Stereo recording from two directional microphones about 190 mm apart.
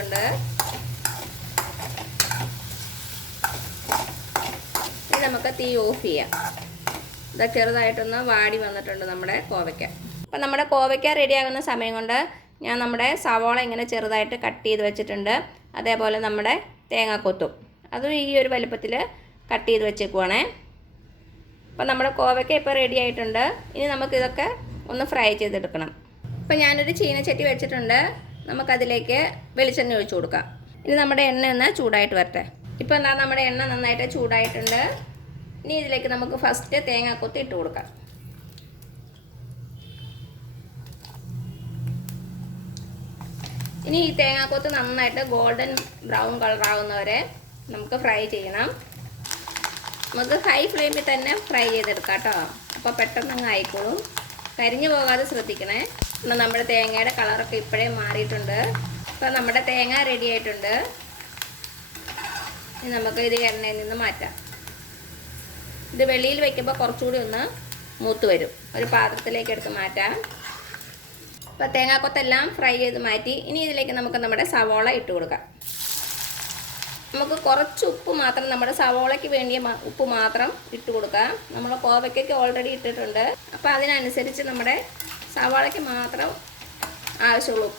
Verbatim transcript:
ഇനി നമുക്ക് തീ ഓഫ് ചെയ്യാം. ഇതാ ചെറുതായിട്ടൊന്ന് വാടി വന്നിട്ടുണ്ട് നമ്മുടെ കോവയ്ക്ക. അപ്പം നമ്മുടെ കോവയ്ക്ക റെഡിയാകുന്ന സമയം കൊണ്ട് ഞാൻ നമ്മുടെ സവാള ഇങ്ങനെ ചെറുതായിട്ട് കട്ട് ചെയ്ത് വെച്ചിട്ടുണ്ട്. അതേപോലെ നമ്മുടെ തേങ്ങാക്കൊത്തും അതും ഈ ഒരു വലുപ്പത്തിൽ കട്ട് ചെയ്ത് വെച്ചേക്കുവാണേ. അപ്പം നമ്മുടെ കോവയ്ക്ക ഇപ്പോൾ റെഡി ആയിട്ടുണ്ട്. ഇനി നമുക്കിതൊക്കെ ഒന്ന് ഫ്രൈ ചെയ്തെടുക്കണം. അപ്പം ഞാനൊരു ചീനച്ചട്ടി വെച്ചിട്ടുണ്ട്. നമുക്കതിലേക്ക് വെളിച്ചെണ്ണ ഒഴിച്ചു കൊടുക്കാം. ഇനി നമ്മുടെ എണ്ണ ഒന്ന് ചൂടായിട്ട് വരട്ടെ. ഇപ്പോൾ എന്താ നമ്മുടെ എണ്ണ നന്നായിട്ട് ചൂടായിട്ടുണ്ട്. ഇനി ഇതിലേക്ക് നമുക്ക് ഫസ്റ്റ് തേങ്ങാക്കൊത്ത് ഇട്ട് കൊടുക്കാം. ഇനി ഈ തേങ്ങാക്കൊത്ത് നന്നായിട്ട് ഗോൾഡൻ ബ്രൗൺ കളറാവുന്നവരെ നമുക്ക് ഫ്രൈ ചെയ്യണം. നമുക്ക് ഹൈ ഫ്ലെയിമിൽ തന്നെ ഫ്രൈ ചെയ്തെടുക്കാം കേട്ടോ. അപ്പോൾ പെട്ടെന്ന് അങ്ങ് ആയിക്കോളും. കരിഞ്ഞു പോകാതെ ശ്രദ്ധിക്കണേ. എന്നാൽ നമ്മുടെ തേങ്ങയുടെ കളറൊക്കെ ഇപ്പോഴേ മാറിയിട്ടുണ്ട്. അപ്പോൾ നമ്മുടെ തേങ്ങ റെഡി ആയിട്ടുണ്ട്. ഇനി നമുക്ക് ഇത് എണ്ണയിൽ നിന്ന് മാറ്റാം. ഇത് വെളിയിൽ വയ്ക്കുമ്പോൾ കുറച്ചുകൂടി ഒന്ന് മൂത്ത് വരും. ഒരു പാത്രത്തിലേക്ക് എടുത്ത് മാറ്റാം. അപ്പോൾ തേങ്ങാക്കൊത്തെല്ലാം ഫ്രൈ ചെയ്ത് മാറ്റി. ഇനി ഇതിലേക്ക് നമുക്ക് നമ്മുടെ സവോള ഇട്ട് കൊടുക്കാം. നമുക്ക് കുറച്ച് ഉപ്പ് മാത്രം, നമ്മുടെ സവോളയ്ക്ക് വേണ്ടിയ ഉപ്പ് മാത്രം ഇട്ട് കൊടുക്കാം. നമ്മൾ കോവയ്ക്കൊക്കെ ഓൾറെഡി ഇട്ടിട്ടുണ്ട്. അപ്പോൾ അതിനനുസരിച്ച് നമ്മുടെ സവാളയ്ക്ക് മാത്രം ആവശ്യമുള്ള ഉപ്പ്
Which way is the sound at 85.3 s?
55° left (ahead or behind).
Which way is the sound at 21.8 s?
5° left (ahead or behind).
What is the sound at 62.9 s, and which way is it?
A woman's voice, 55° left (ahead or behind).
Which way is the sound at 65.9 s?
50° left (ahead or behind).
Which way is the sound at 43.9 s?
55° left (ahead or behind).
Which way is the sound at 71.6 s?
50° left (ahead or behind).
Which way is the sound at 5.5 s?
60° left (ahead or behind).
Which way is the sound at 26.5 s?
55° left (ahead or behind).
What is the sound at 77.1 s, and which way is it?
A woman's voice, 50° left (ahead or behind).